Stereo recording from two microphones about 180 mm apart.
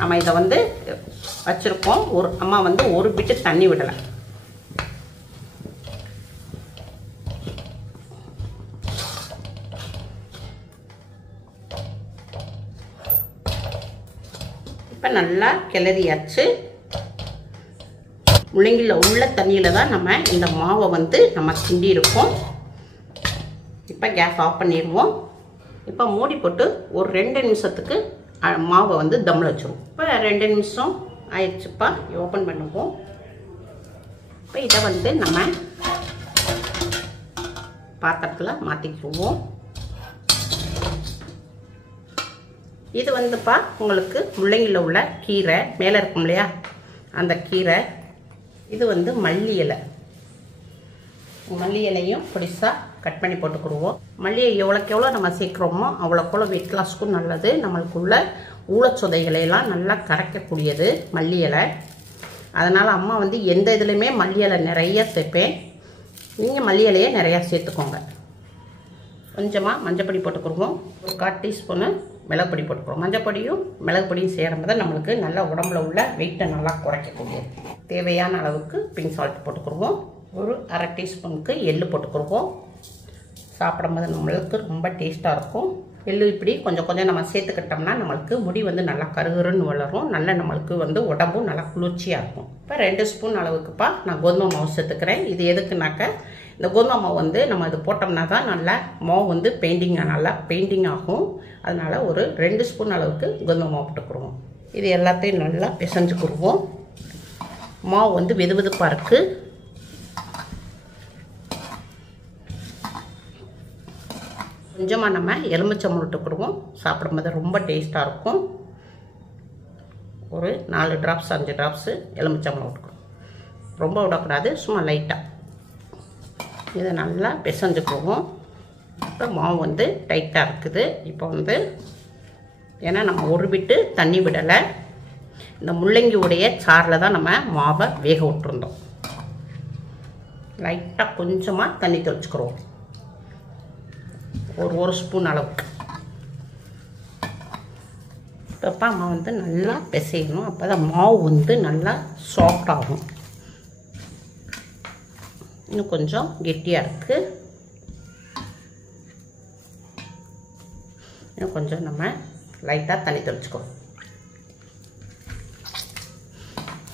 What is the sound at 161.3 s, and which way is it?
Speech, 5° left (ahead or behind).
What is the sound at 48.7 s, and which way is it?
A woman's voice, 15° left (ahead or behind).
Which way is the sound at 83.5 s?
10° left (ahead or behind).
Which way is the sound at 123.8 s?
10° right (ahead or behind).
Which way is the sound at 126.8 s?
Centre (ahead or behind).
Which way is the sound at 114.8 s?
Centre (ahead or behind).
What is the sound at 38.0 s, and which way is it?
Speech, centre (ahead or behind).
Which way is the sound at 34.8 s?
5° left (ahead or behind).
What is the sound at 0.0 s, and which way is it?
Speech, 10° left (ahead or behind).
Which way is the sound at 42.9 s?
10° left (ahead or behind).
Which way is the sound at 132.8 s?
5° left (ahead or behind).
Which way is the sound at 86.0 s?
15° right (ahead or behind).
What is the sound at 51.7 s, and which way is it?
A woman's voice, 35° left (ahead or behind).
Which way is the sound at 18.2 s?
Centre (ahead or behind).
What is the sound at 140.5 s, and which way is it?
Speech, 5° left (ahead or behind).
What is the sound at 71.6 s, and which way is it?
Speech, 10° left (ahead or behind).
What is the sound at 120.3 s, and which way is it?
Speech, 5° right (ahead or behind).